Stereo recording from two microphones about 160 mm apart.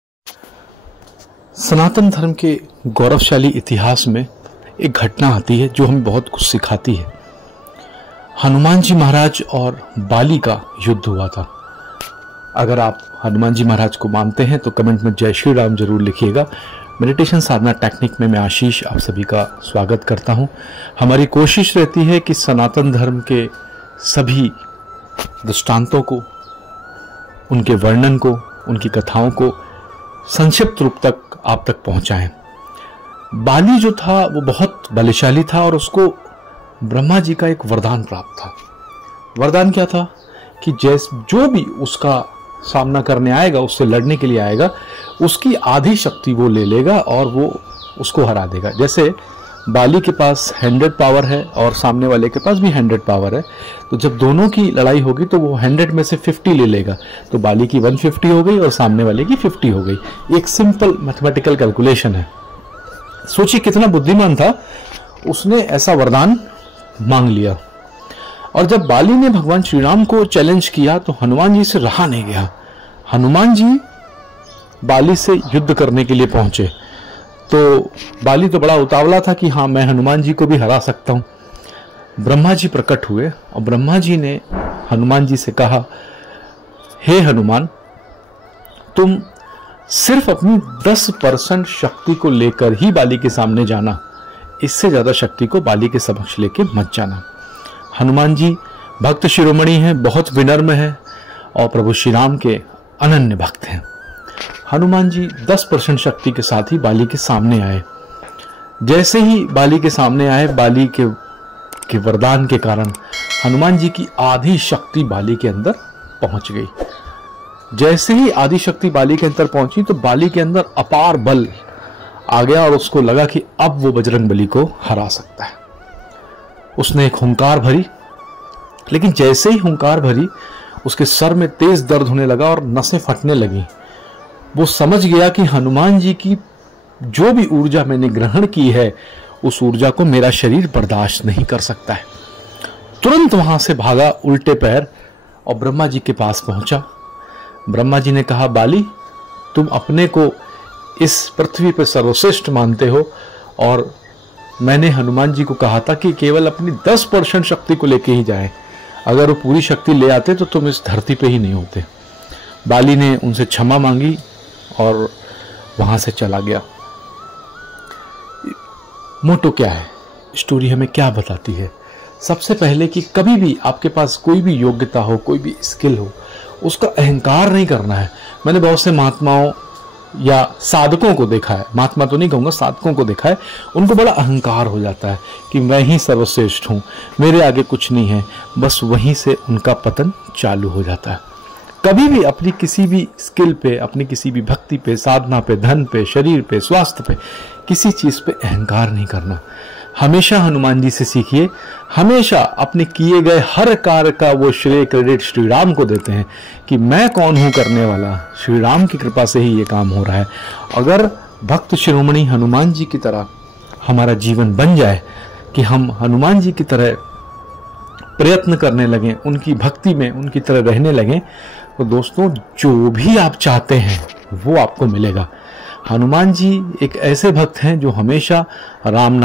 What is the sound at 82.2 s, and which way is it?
Speech, 50° right (ahead or behind).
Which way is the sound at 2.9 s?
35° right (ahead or behind).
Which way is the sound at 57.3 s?
30° right (ahead or behind).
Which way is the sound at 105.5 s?
40° right (ahead or behind).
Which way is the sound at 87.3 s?
45° right (ahead or behind).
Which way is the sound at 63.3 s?
10° right (ahead or behind).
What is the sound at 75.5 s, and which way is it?
Speech, 50° right (ahead or behind).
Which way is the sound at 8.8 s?
40° right (ahead or behind).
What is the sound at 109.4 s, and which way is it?
Speech, 40° right (ahead or behind).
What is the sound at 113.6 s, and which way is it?
Speech, 45° right (ahead or behind).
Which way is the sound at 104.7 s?
25° right (ahead or behind).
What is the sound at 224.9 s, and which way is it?
A man's voice, 40° right (ahead or behind).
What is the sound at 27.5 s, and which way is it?
Speech, 45° right (ahead or behind).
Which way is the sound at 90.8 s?
50° right (ahead or behind).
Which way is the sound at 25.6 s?
30° right (ahead or behind).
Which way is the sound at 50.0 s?
40° right (ahead or behind).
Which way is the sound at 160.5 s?
40° right (ahead or behind).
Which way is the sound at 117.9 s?
45° right (ahead or behind).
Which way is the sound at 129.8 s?
40° right (ahead or behind).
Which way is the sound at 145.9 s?
45° right (ahead or behind).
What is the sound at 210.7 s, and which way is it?
Speech, 20° right (ahead or behind).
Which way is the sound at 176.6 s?
40° right (ahead or behind).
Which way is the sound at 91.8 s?
25° right (ahead or behind).